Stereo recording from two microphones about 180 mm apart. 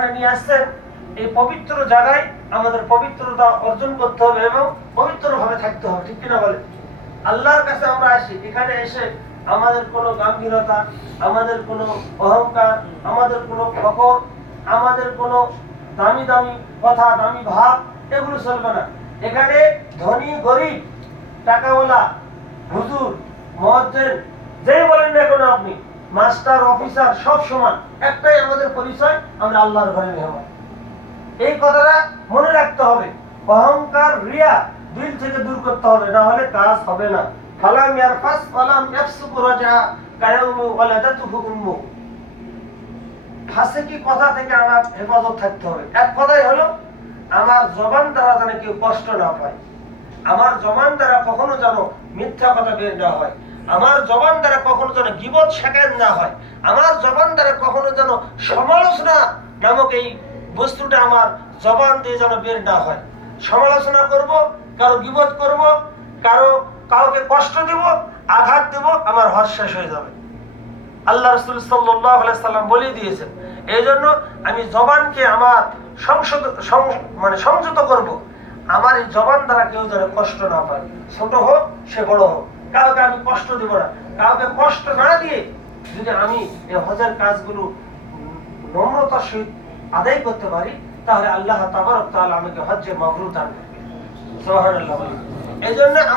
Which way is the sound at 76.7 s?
Centre (ahead or behind).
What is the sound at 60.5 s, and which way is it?
A man's voice, 35° right (ahead or behind).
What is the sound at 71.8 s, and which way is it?
A man's voice, 5° right (ahead or behind).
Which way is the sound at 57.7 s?
30° right (ahead or behind).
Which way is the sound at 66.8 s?
25° right (ahead or behind).